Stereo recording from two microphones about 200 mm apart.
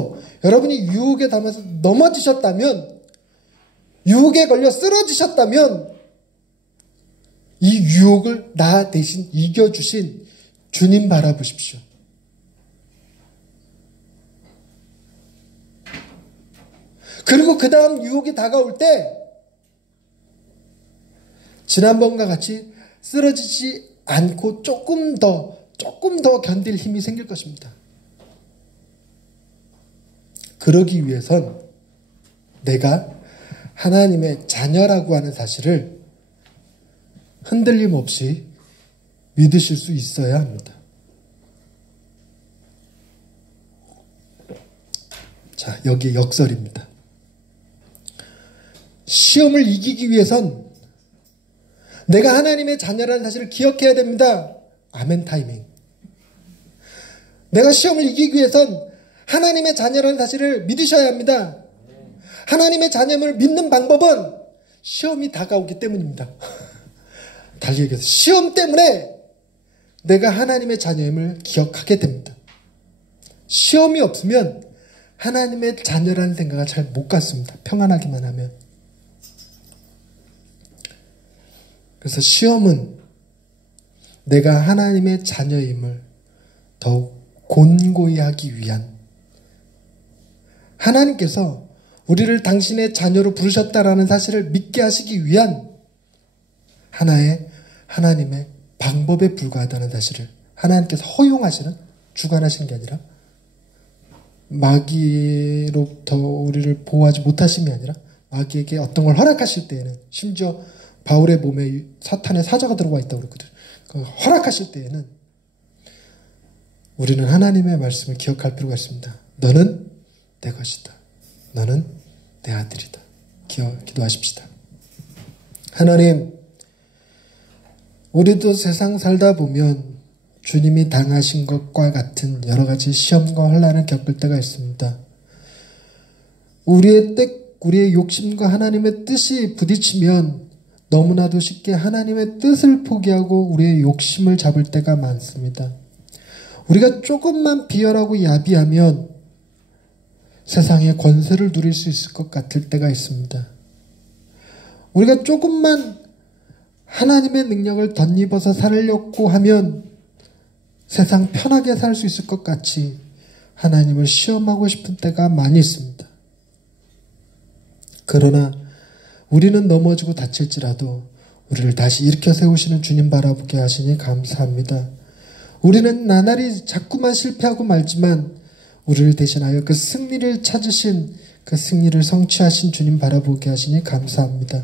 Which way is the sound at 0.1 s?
40° left (ahead or behind).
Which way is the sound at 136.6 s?
40° left (ahead or behind).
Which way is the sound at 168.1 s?
40° left (ahead or behind).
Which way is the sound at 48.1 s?
40° left (ahead or behind).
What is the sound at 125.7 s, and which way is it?
Speech, 40° left (ahead or behind).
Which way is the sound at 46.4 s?
55° left (ahead or behind).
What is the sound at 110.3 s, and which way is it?
Speech, 40° left (ahead or behind).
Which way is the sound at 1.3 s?
40° left (ahead or behind).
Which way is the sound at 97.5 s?
40° left (ahead or behind).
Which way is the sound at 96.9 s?
40° left (ahead or behind).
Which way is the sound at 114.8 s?
40° left (ahead or behind).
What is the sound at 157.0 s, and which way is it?
Speech, 40° left (ahead or behind).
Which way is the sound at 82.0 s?
40° left (ahead or behind).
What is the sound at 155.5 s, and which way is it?
Speech, 40° left (ahead or behind).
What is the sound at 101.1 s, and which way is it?
Mantra, 40° left (ahead or behind).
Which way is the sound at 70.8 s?
40° left (ahead or behind).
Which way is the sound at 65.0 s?
40° left (ahead or behind).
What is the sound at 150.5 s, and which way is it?
Speech, 40° left (ahead or behind).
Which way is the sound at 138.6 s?
40° left (ahead or behind).